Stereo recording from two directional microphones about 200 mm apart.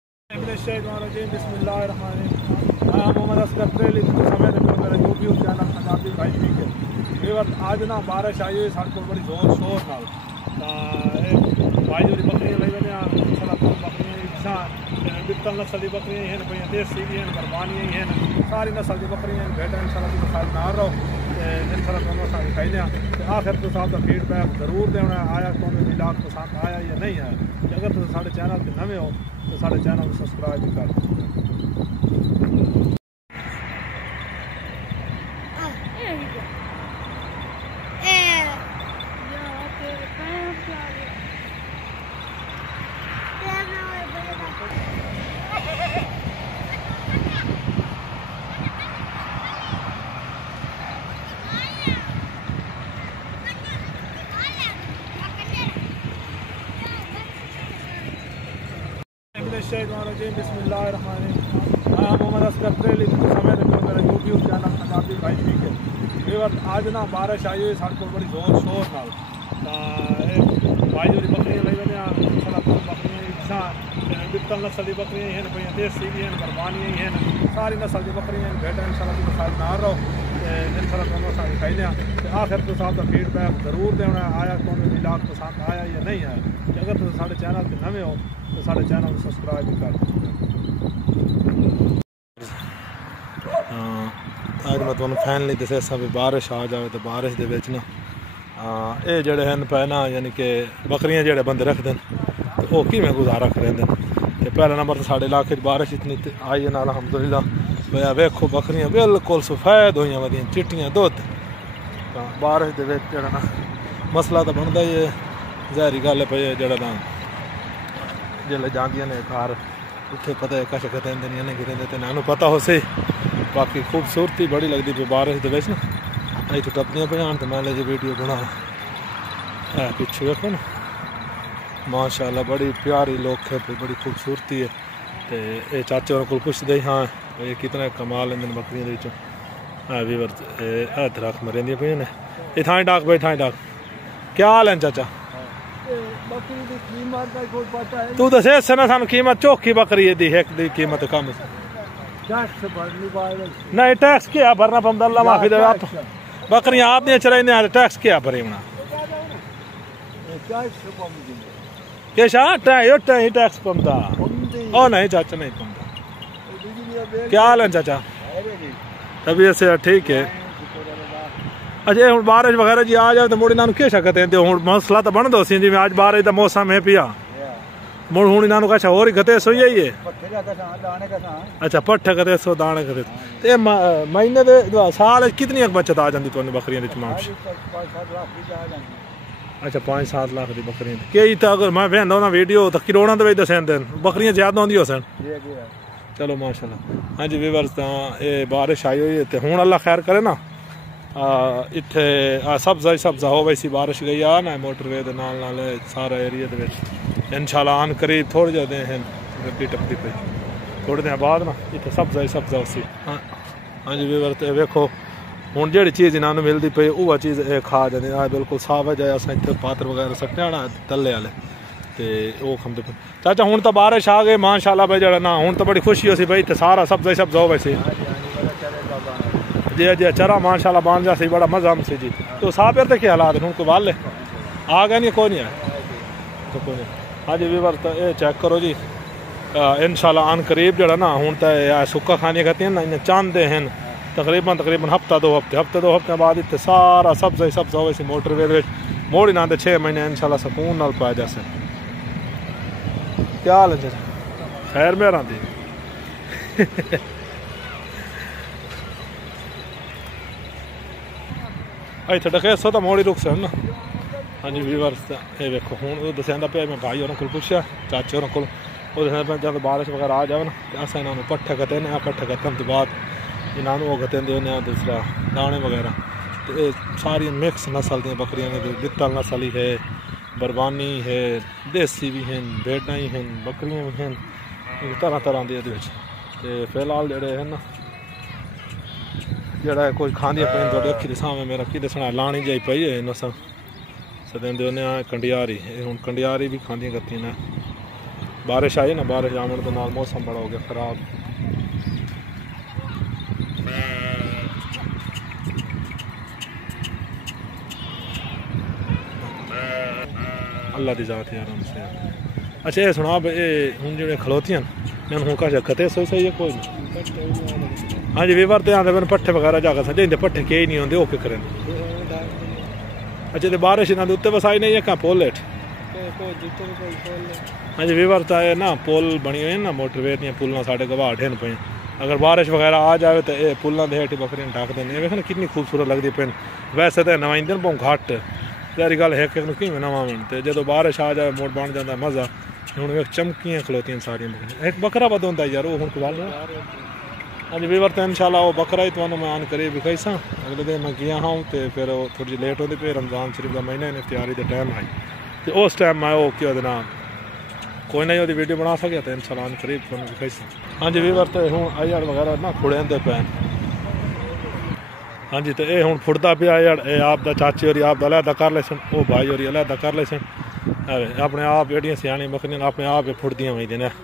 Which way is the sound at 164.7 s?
5° right (ahead or behind).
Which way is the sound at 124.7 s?
Centre (ahead or behind).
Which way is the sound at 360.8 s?
Centre (ahead or behind).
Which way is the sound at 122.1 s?
5° right (ahead or behind).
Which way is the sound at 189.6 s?
15° right (ahead or behind).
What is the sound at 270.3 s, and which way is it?
Speech, 5° right (ahead or behind).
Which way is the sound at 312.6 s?
Centre (ahead or behind).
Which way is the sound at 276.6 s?
Centre (ahead or behind).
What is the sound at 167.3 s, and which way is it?
A man's voice, centre (ahead or behind).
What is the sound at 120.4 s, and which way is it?
Speech, centre (ahead or behind).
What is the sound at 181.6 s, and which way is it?
A man's voice, 10° right (ahead or behind).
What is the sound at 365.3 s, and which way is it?
Speech, centre (ahead or behind).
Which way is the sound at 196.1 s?
10° left (ahead or behind).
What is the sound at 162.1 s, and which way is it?
Speech, centre (ahead or behind).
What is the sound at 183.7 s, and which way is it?
A man's voice, 15° left (ahead or behind).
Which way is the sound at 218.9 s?
5° right (ahead or behind).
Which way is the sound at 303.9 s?
35° right (ahead or behind).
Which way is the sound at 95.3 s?
Centre (ahead or behind).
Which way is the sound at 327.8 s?
Centre (ahead or behind).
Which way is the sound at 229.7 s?
10° right (ahead or behind).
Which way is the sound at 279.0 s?
5° right (ahead or behind).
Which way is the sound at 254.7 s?
Centre (ahead or behind).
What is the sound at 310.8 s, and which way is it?
Speech, centre (ahead or behind).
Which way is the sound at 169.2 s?
5° right (ahead or behind).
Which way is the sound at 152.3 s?
20° right (ahead or behind).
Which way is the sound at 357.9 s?
Centre (ahead or behind).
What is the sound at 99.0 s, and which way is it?
Speech, 10° right (ahead or behind).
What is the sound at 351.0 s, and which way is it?
Speech, centre (ahead or behind).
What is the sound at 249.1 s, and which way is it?
Speech, 5° right (ahead or behind).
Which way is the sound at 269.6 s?
10° left (ahead or behind).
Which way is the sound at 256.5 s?
5° right (ahead or behind).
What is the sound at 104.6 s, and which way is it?
Speech, centre (ahead or behind).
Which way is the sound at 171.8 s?
5° right (ahead or behind).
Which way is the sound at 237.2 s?
10° right (ahead or behind).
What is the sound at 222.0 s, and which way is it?
Speech, 5° right (ahead or behind).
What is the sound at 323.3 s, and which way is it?
Speech, centre (ahead or behind).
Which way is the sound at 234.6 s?
Centre (ahead or behind).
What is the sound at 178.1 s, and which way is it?
Speech, 15° right (ahead or behind).